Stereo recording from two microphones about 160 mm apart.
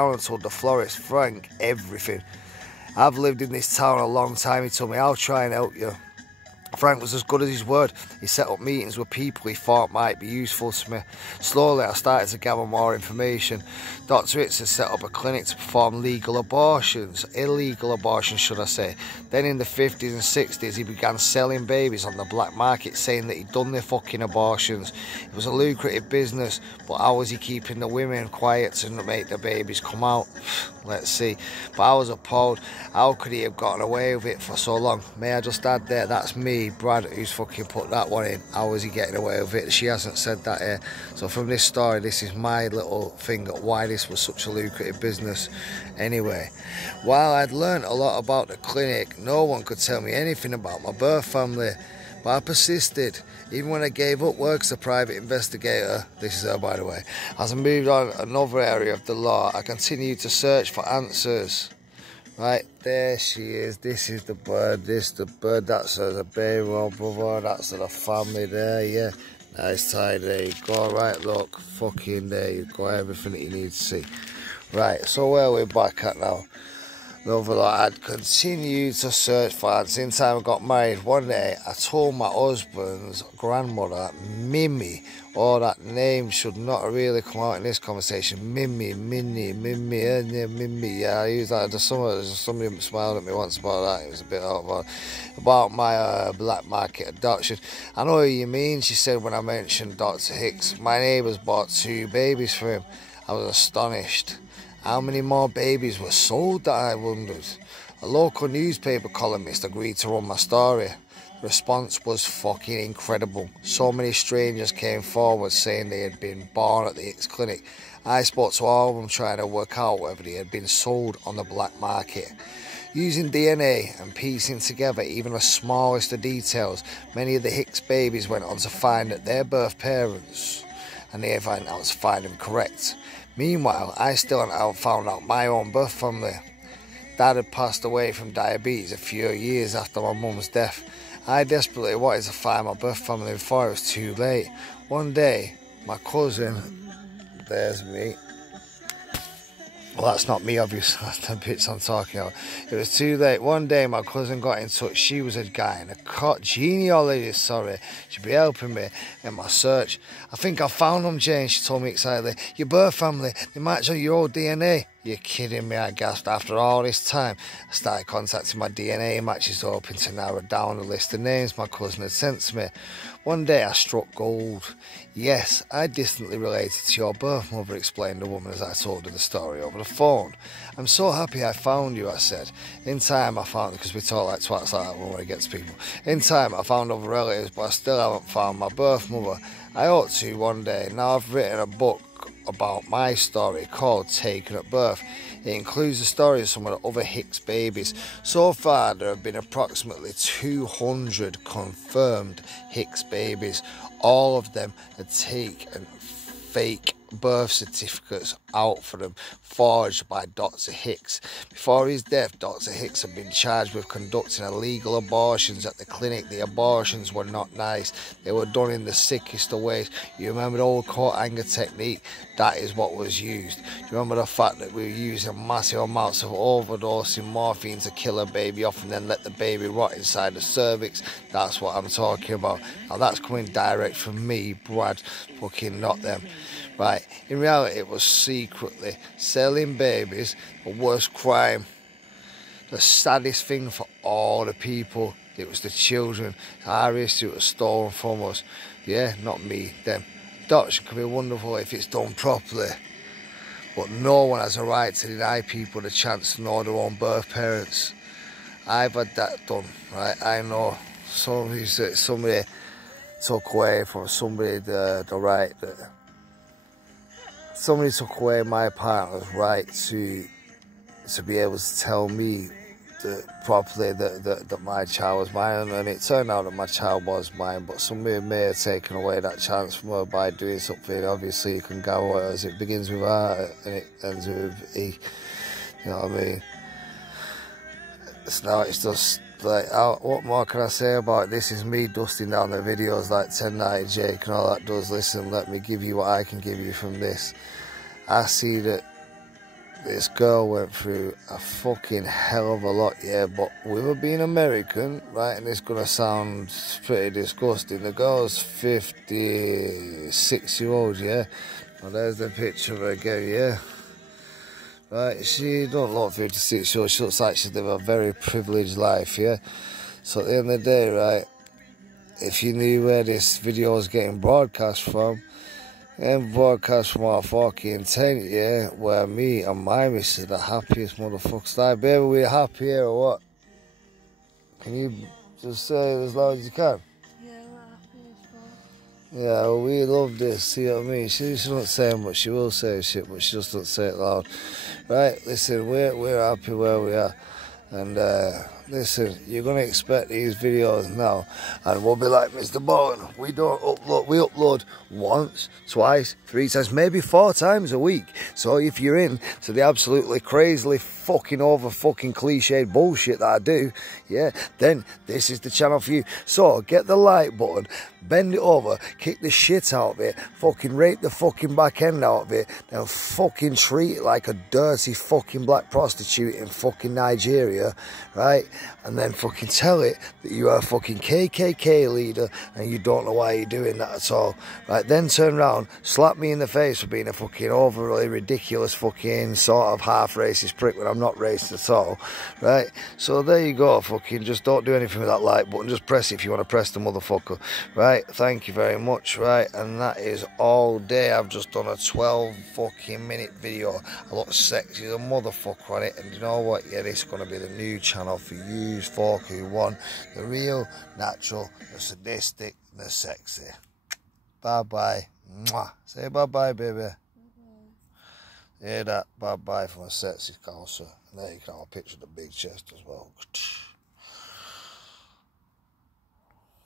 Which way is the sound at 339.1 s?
30° right (ahead or behind).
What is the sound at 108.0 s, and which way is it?
Speech, centre (ahead or behind).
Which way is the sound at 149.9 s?
5° right (ahead or behind).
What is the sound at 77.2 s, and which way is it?
Speech, 15° right (ahead or behind).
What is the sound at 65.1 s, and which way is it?
Speech, 25° right (ahead or behind).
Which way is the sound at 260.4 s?
10° left (ahead or behind).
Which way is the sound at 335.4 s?
20° right (ahead or behind).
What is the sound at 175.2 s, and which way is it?
Speech, 5° right (ahead or behind).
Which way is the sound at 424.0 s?
20° right (ahead or behind).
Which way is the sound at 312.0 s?
15° right (ahead or behind).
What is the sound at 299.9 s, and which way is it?
Speech, 25° right (ahead or behind).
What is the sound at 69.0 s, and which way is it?
Speech, 60° right (ahead or behind).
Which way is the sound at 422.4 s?
50° right (ahead or behind).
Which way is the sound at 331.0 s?
50° right (ahead or behind).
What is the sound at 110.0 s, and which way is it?
Speech, 15° left (ahead or behind).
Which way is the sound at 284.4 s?
25° right (ahead or behind).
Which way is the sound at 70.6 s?
30° right (ahead or behind).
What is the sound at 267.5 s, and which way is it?
Speech, 15° right (ahead or behind).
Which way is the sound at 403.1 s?
10° right (ahead or behind).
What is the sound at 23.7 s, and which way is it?
Speech, centre (ahead or behind).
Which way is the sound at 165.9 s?
5° right (ahead or behind).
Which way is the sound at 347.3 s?
35° right (ahead or behind).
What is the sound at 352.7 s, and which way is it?
Speech, 10° right (ahead or behind).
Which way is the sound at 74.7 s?
10° right (ahead or behind).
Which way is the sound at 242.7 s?
10° right (ahead or behind).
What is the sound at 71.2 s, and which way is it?
Speech, 45° right (ahead or behind).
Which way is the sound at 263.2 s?
20° right (ahead or behind).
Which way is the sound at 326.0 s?
40° right (ahead or behind).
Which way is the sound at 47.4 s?
Centre (ahead or behind).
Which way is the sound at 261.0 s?
10° right (ahead or behind).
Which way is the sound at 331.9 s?
45° right (ahead or behind).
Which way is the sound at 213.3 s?
Centre (ahead or behind).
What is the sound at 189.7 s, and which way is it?
Speech, 5° right (ahead or behind).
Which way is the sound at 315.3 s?
20° right (ahead or behind).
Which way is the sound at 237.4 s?
5° right (ahead or behind).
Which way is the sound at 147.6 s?
10° right (ahead or behind).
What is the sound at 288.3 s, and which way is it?
Speech, 25° right (ahead or behind).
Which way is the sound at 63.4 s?
20° right (ahead or behind).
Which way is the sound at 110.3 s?
5° right (ahead or behind).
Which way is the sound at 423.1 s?
40° right (ahead or behind).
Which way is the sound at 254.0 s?
5° right (ahead or behind).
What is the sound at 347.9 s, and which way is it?
Speech, 35° right (ahead or behind).